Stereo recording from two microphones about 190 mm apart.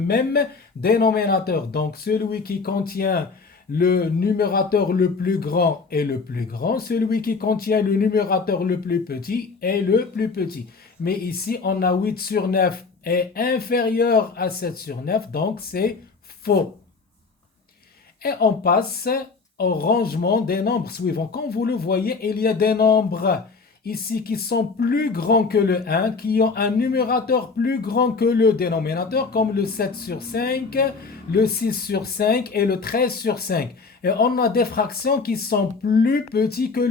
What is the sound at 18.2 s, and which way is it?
A woman's voice, 55° left (ahead or behind).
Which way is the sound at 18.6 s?
55° left (ahead or behind).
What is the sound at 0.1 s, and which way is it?
Speech, 55° left (ahead or behind).